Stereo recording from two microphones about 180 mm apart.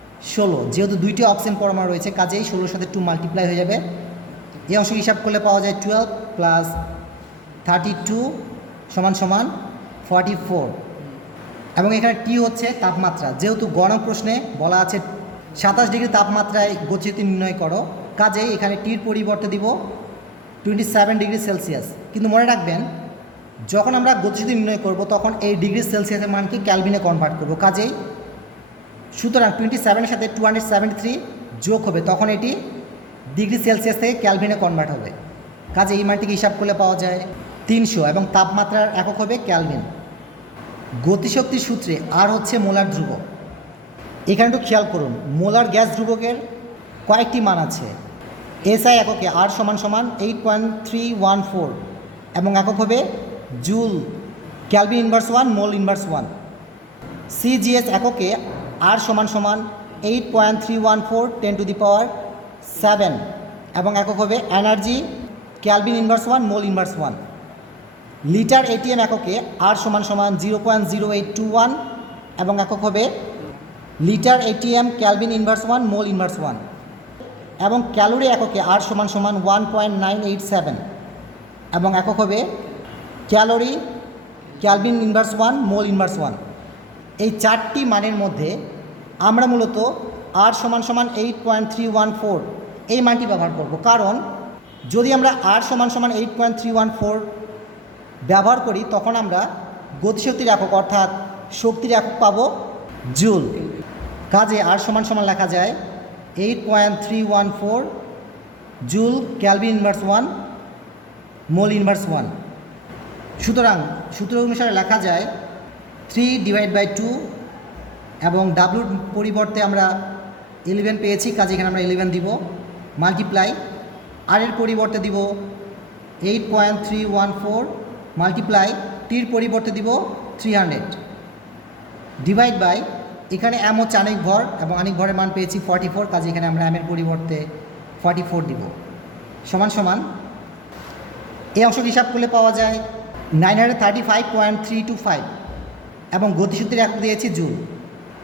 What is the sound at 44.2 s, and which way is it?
Speech, 40° right (ahead or behind).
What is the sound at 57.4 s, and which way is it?
Speech, 40° right (ahead or behind).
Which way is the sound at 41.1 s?
55° right (ahead or behind).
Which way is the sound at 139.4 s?
55° right (ahead or behind).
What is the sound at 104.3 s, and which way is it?
Speech, 45° right (ahead or behind).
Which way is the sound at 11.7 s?
55° right (ahead or behind).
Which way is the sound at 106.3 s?
45° right (ahead or behind).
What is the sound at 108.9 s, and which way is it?
A man's voice, 45° right (ahead or behind).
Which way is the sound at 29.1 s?
50° right (ahead or behind).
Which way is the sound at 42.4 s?
55° right (ahead or behind).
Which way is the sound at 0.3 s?
50° right (ahead or behind).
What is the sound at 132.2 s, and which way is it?
A woman's voice, 55° right (ahead or behind).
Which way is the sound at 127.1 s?
60° right (ahead or behind).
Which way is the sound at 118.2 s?
60° right (ahead or behind).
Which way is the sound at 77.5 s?
35° right (ahead or behind).